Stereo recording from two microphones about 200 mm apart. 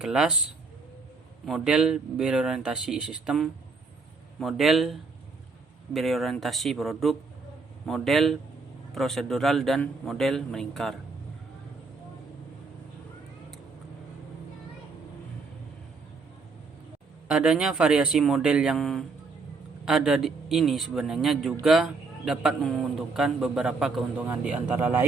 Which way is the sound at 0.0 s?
5° right (ahead or behind).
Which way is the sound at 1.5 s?
5° right (ahead or behind).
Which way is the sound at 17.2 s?
5° right (ahead or behind).